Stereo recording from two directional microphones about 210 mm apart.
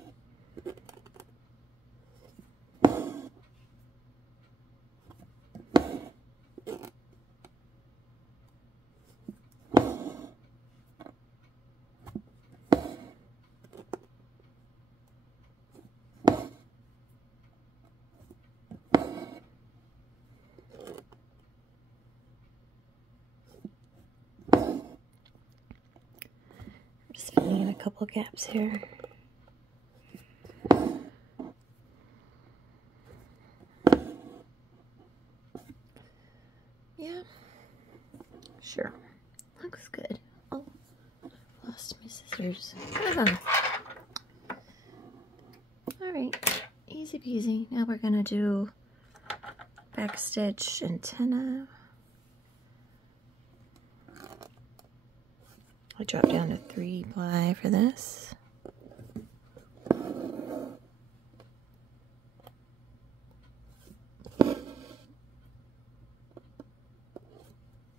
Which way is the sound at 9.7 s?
15° right (ahead or behind).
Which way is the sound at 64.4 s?
15° right (ahead or behind).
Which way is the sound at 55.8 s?
30° right (ahead or behind).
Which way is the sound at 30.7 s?
20° right (ahead or behind).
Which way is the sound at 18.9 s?
15° right (ahead or behind).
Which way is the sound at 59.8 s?
15° right (ahead or behind).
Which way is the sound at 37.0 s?
15° right (ahead or behind).